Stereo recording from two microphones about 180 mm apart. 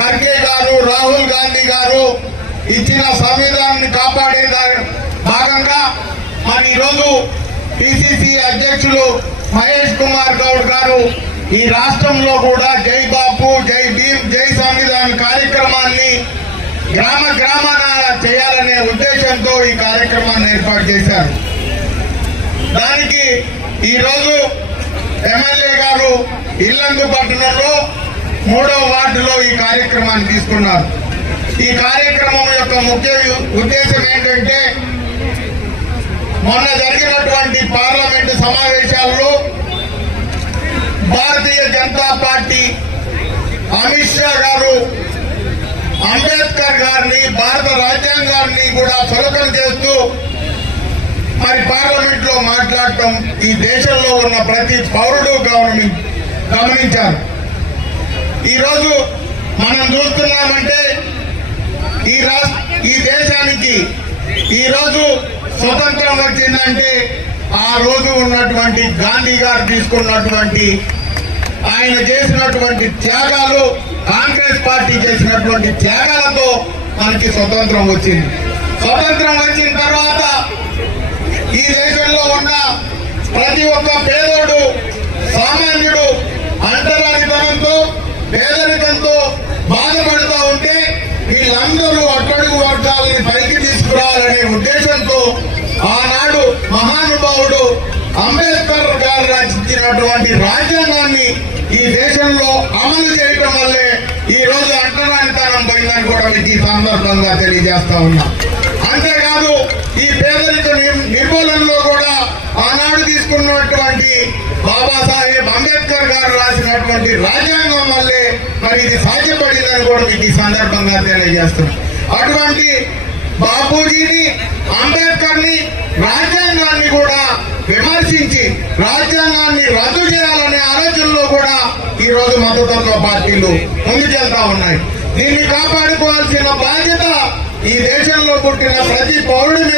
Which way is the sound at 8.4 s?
35° left (ahead or behind).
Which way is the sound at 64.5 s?
10° left (ahead or behind).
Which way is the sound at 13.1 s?
15° left (ahead or behind).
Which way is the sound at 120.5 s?
15° left (ahead or behind).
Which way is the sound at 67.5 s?
10° left (ahead or behind).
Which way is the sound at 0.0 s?
20° left (ahead or behind).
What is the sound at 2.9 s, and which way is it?
A man's voice, 20° left (ahead or behind).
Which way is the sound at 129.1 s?
20° left (ahead or behind).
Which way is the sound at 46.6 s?
15° left (ahead or behind).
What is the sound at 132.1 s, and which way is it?
A man's voice, 20° left (ahead or behind).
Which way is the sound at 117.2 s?
15° left (ahead or behind).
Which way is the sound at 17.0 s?
10° left (ahead or behind).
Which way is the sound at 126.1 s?
15° left (ahead or behind).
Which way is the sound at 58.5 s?
15° left (ahead or behind).